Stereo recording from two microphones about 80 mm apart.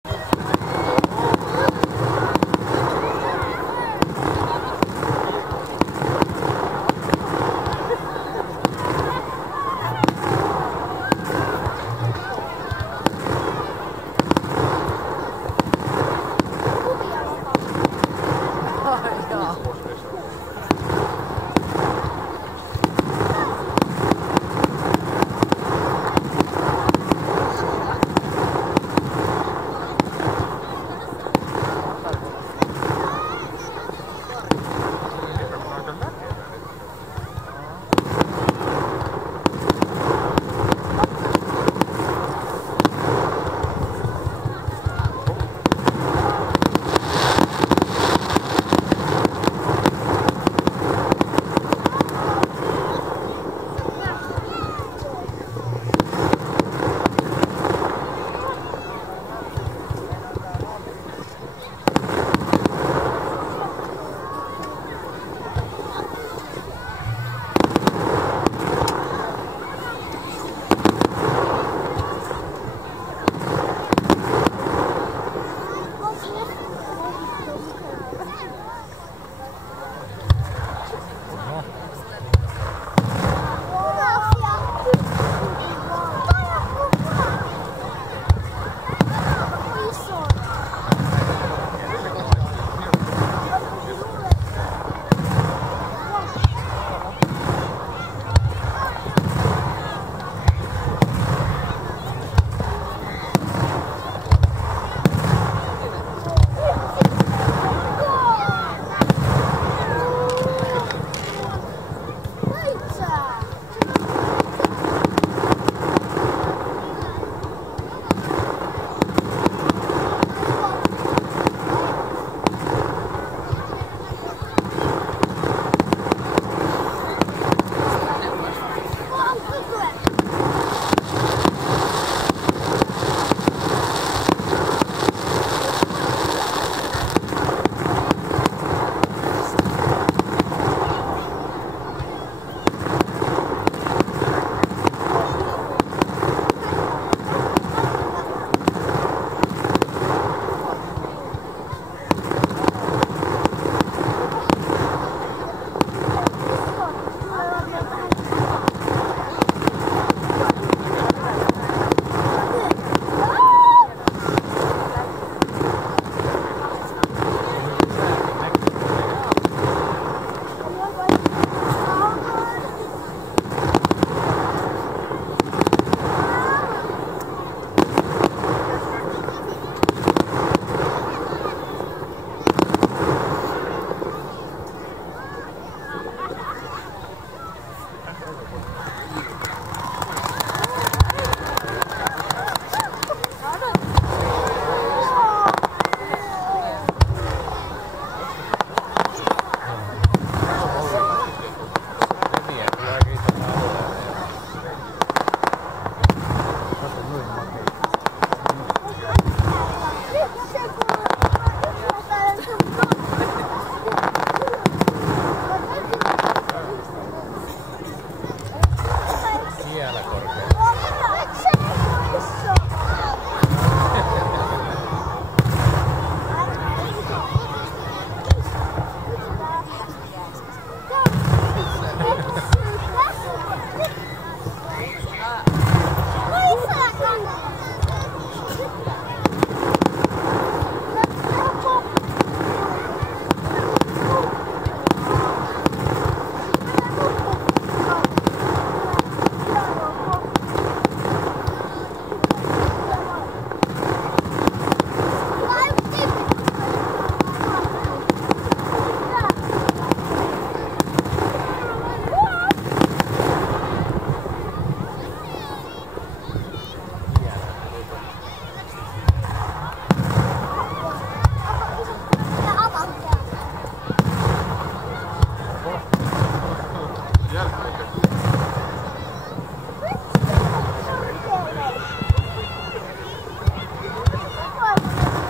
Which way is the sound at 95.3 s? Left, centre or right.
Right.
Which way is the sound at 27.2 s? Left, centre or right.
Right.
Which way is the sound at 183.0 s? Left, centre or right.
Right.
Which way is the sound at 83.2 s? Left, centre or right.
Right.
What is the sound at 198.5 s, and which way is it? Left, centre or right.
Fireworks, centre.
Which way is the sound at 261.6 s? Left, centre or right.
Right.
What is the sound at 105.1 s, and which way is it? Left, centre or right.
Fireworks, right.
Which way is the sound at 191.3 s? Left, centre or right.
Right.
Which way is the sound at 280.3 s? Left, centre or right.
Right.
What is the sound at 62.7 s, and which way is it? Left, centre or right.
Fireworks, right.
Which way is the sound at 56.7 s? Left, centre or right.
Right.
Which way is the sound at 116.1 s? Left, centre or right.
Right.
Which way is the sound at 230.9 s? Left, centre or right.
Right.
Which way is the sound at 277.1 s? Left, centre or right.
Centre.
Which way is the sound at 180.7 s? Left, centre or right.
Right.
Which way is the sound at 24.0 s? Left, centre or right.
Right.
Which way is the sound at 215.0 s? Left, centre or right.
Right.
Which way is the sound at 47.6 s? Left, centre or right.
Centre.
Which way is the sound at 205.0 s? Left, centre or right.
Centre.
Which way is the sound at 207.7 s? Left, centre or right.
Centre.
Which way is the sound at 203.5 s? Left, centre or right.
Right.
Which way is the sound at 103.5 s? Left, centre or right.
Right.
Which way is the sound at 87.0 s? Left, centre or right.
Right.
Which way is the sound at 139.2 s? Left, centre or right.
Right.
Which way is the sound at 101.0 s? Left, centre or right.
Centre.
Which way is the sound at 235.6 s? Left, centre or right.
Right.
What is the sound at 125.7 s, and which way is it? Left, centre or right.
Fireworks, centre.